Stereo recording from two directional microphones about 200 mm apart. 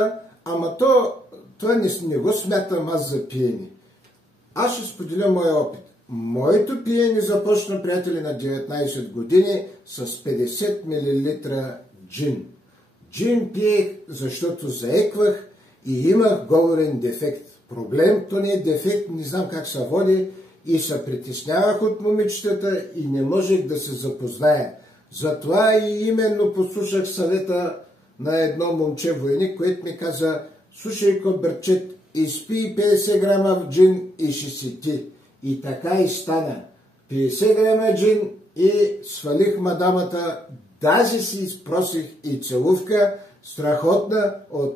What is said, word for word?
ама то, той не, не го смятам аз за пиене. Аз ще споделя моя опит. Моето пиене започна, приятели, на деветнайсет години с петдесет милилитра джин. Джин пиех, защото заеквах и имах говорен дефект. Проблем, то не е дефект, не знам как се води, и се притеснявах от момичетата и не можех да се запозная. Затова и именно послушах съвета на едно момче войник, което ми каза: слушай, кобърчет, изпий петдесет грама джин и ще си ти. И така и стана. петдесет грама джин и свалих мадамата, даже си изпросих и целувка страхотна от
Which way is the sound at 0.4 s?
15° left (ahead or behind).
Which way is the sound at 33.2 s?
15° left (ahead or behind).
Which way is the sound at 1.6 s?
15° left (ahead or behind).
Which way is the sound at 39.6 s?
15° left (ahead or behind).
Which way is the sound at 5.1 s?
15° left (ahead or behind).